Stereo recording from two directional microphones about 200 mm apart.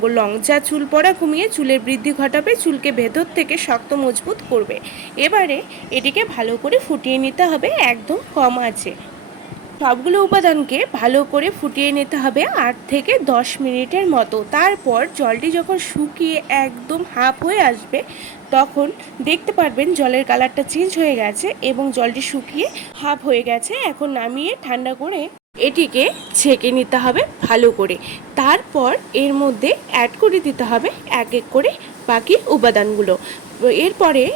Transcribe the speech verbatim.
লংচা চুল পড়া কমিয়ে চুলের বৃদ্ধি ঘটাবে, চুলকে ভেতর থেকে শক্ত মজবুত করবে। এবারে এটিকে ভালো করে ফুটিয়ে নিতে হবে একদম কম আঁচে। সবগুলো উপাদানকে ভালো করে ফুটিয়ে নিতে হবে আট থেকে দশ মিনিটের মতো। তারপর জলটি যখন শুকিয়ে একদম হাফ হয়ে আসবে তখন দেখতে পারবেন জলের কালারটা চেঞ্জ হয়ে গেছে এবং জলটি শুকিয়ে হাফ হয়ে গেছে। এখন নামিয়ে ঠান্ডা করে এটিকে ছেঁকে নিতে হবে ভালো করে। তারপর এর মধ্যে অ্যাড করে দিতে হবে এক এক করে বাকি উপাদানগুলো। এরপরে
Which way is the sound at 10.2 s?
40° right (ahead or behind).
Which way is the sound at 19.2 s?
35° right (ahead or behind).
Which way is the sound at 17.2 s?
45° right (ahead or behind).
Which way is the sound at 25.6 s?
40° right (ahead or behind).